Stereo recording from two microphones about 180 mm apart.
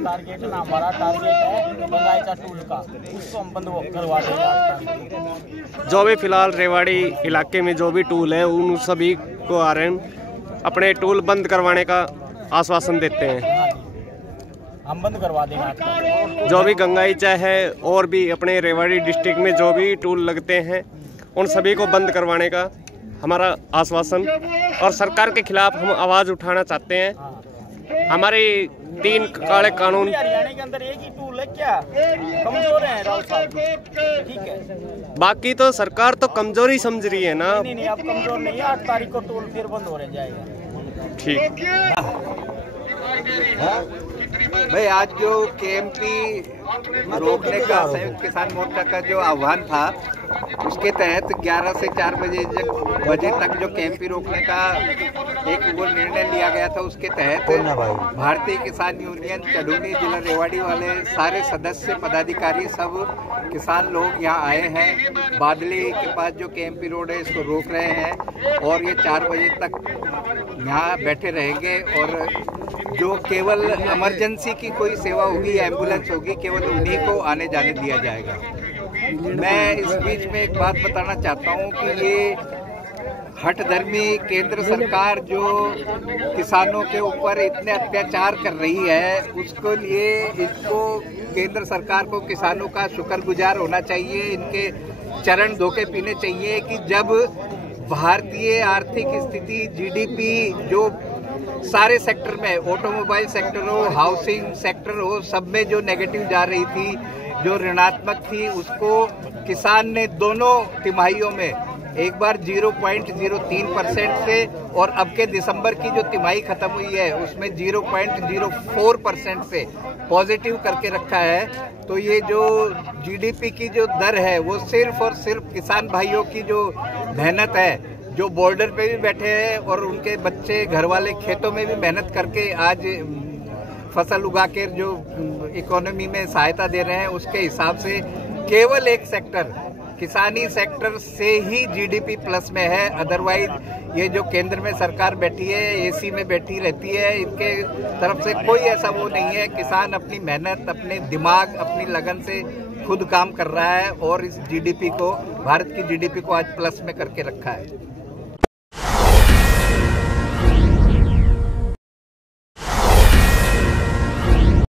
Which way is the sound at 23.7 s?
5° left (ahead or behind).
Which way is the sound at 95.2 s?
5° right (ahead or behind).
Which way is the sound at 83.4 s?
5° right (ahead or behind).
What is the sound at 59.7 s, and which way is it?
Speech, 30° left (ahead or behind).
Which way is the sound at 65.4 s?
5° right (ahead or behind).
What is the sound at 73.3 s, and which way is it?
Speech, 5° right (ahead or behind).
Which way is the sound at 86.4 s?
5° right (ahead or behind).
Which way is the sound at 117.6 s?
5° right (ahead or behind).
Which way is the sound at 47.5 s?
10° right (ahead or behind).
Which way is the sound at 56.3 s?
5° right (ahead or behind).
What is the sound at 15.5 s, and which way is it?
Speech, 40° right (ahead or behind).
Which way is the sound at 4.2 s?
35° right (ahead or behind).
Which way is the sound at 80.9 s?
5° right (ahead or behind).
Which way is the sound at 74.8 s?
5° right (ahead or behind).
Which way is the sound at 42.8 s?
30° left (ahead or behind).